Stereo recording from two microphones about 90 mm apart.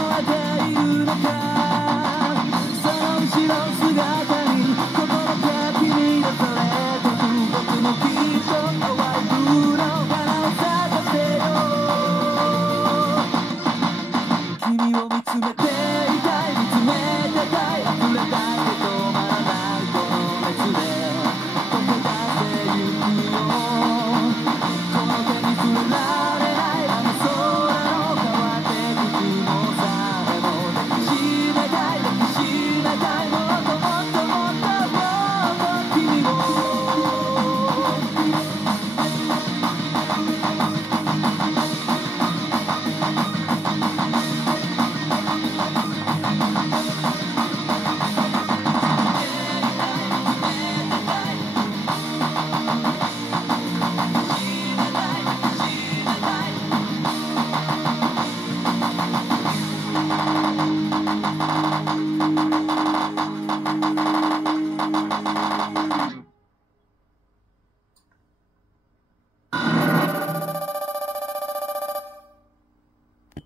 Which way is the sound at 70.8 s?
30° right (ahead or behind).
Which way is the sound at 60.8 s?
30° right (ahead or behind).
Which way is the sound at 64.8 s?
35° right (ahead or behind).